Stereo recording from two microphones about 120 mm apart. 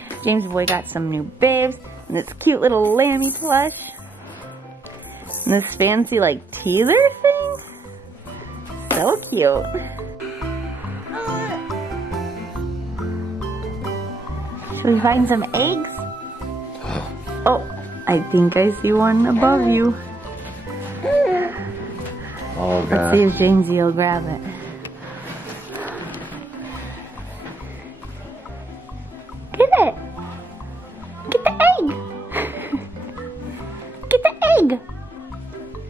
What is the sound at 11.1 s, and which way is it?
Music, 10° right (ahead or behind).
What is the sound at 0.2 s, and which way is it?
Speech, 20° right (ahead or behind).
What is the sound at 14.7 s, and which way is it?
Speech, 20° right (ahead or behind).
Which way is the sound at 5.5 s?
15° right (ahead or behind).